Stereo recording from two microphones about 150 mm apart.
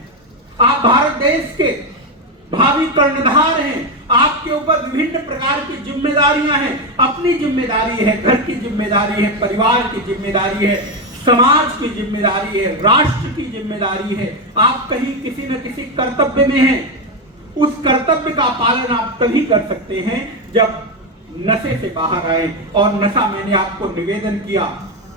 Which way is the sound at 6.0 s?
35° right (ahead or behind).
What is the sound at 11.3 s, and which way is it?
A man's voice, 30° right (ahead or behind).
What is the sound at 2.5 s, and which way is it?
A man's voice, 35° right (ahead or behind).